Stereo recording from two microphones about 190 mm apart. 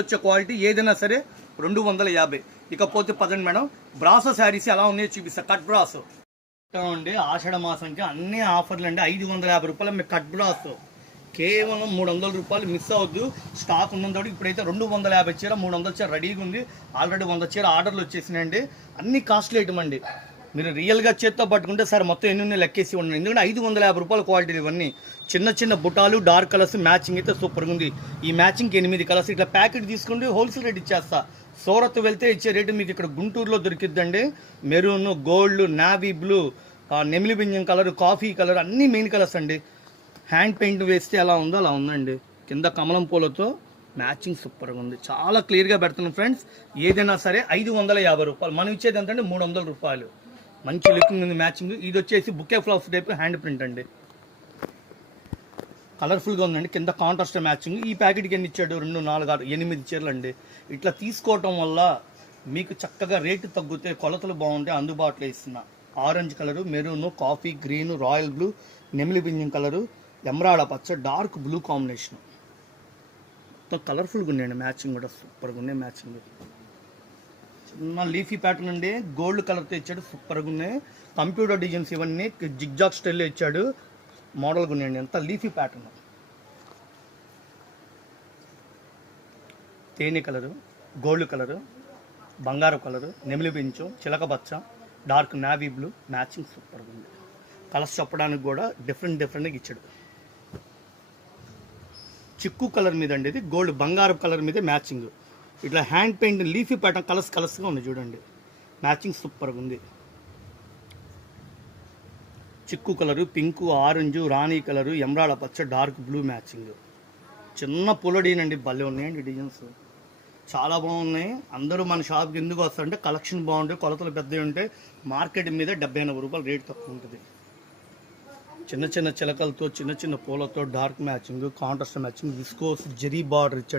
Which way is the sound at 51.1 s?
60° right (ahead or behind).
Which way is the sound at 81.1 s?
60° right (ahead or behind).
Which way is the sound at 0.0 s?
75° right (ahead or behind).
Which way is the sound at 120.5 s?
55° right (ahead or behind).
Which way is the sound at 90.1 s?
40° right (ahead or behind).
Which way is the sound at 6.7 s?
40° right (ahead or behind).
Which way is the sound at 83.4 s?
40° right (ahead or behind).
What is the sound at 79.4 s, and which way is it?
Speech, 60° right (ahead or behind).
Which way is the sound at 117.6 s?
45° right (ahead or behind).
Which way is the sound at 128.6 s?
45° right (ahead or behind).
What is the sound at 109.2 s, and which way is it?
Speech, 40° right (ahead or behind).